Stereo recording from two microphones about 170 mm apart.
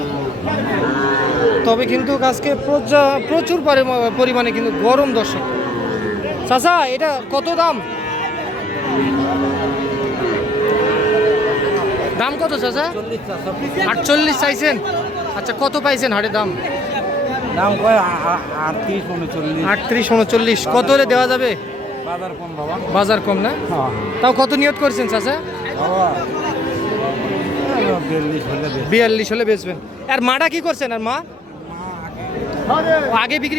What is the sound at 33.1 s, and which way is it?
Speech, centre (ahead or behind).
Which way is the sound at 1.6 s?
15° right (ahead or behind).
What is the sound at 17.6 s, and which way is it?
A man's voice, 10° right (ahead or behind).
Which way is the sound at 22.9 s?
Centre (ahead or behind).